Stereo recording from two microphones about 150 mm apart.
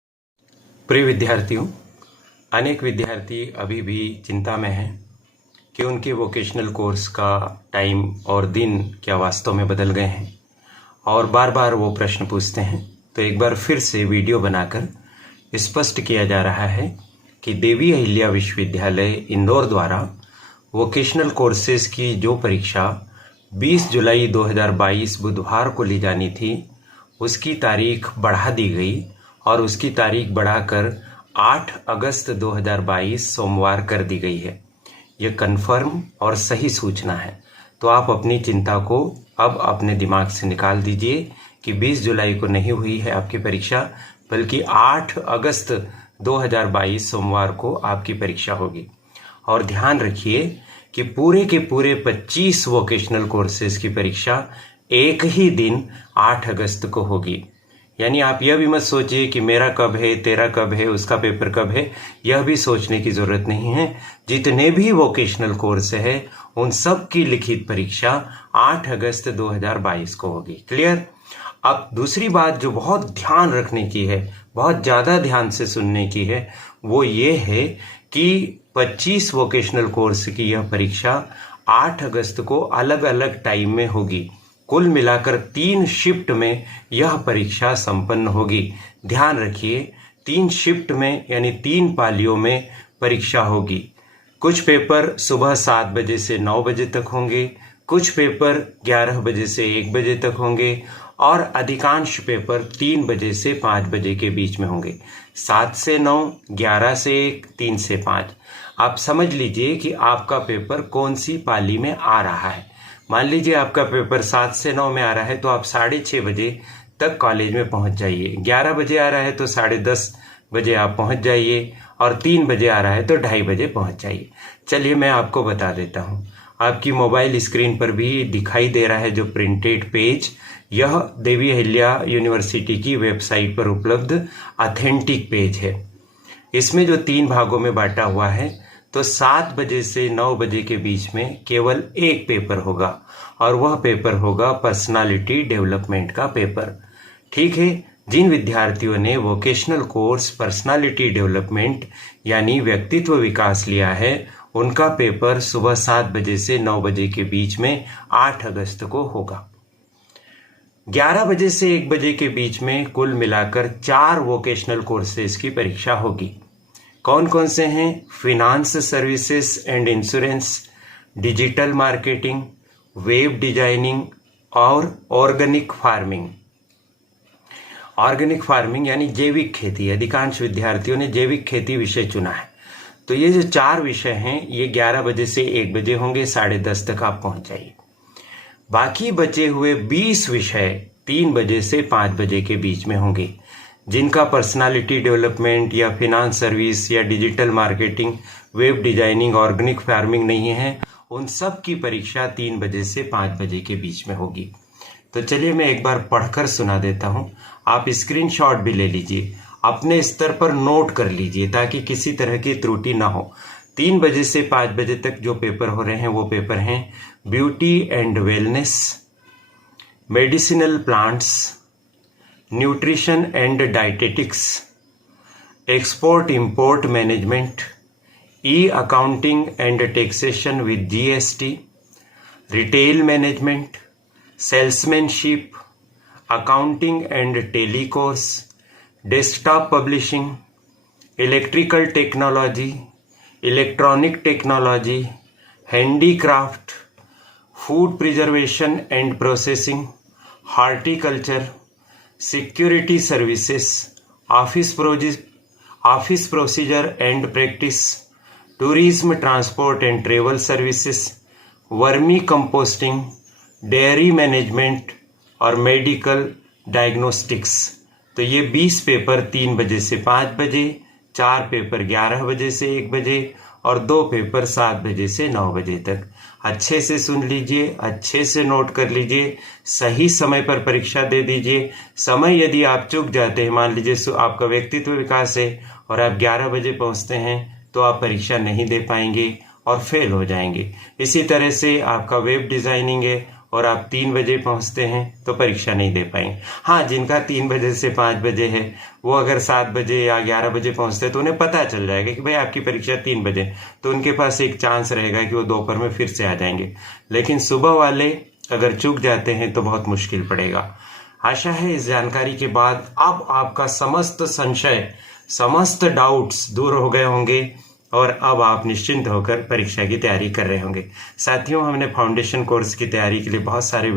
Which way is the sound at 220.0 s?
20° left (ahead or behind).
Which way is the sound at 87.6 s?
20° left (ahead or behind).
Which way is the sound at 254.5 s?
20° left (ahead or behind).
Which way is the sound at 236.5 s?
20° left (ahead or behind).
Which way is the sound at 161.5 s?
15° left (ahead or behind).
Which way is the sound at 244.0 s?
20° left (ahead or behind).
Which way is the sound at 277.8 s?
20° left (ahead or behind).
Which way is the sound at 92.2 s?
15° left (ahead or behind).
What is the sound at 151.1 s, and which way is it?
Speech, 25° left (ahead or behind).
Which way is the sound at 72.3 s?
15° left (ahead or behind).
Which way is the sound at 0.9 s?
20° left (ahead or behind).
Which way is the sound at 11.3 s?
15° left (ahead or behind).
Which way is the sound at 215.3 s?
20° left (ahead or behind).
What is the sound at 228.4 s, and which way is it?
Speech, 20° left (ahead or behind).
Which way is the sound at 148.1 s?
20° left (ahead or behind).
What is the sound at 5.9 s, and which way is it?
Speech, 20° left (ahead or behind).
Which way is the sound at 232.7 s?
15° left (ahead or behind).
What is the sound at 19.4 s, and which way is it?
Speech, 20° left (ahead or behind).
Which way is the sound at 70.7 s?
10° left (ahead or behind).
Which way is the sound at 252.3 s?
20° left (ahead or behind).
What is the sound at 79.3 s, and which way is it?
Speech, 20° left (ahead or behind).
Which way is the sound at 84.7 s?
15° left (ahead or behind).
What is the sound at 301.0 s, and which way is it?
Speech, 20° left (ahead or behind).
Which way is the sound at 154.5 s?
25° left (ahead or behind).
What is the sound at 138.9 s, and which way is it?
Speech, 25° left (ahead or behind).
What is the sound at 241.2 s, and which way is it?
Speech, 20° left (ahead or behind).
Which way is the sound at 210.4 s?
25° left (ahead or behind).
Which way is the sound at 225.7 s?
15° left (ahead or behind).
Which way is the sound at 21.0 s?
15° left (ahead or behind).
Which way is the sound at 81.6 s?
20° left (ahead or behind).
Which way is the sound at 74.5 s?
15° left (ahead or behind).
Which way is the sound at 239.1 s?
20° left (ahead or behind).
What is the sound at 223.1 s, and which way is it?
Speech, 20° left (ahead or behind).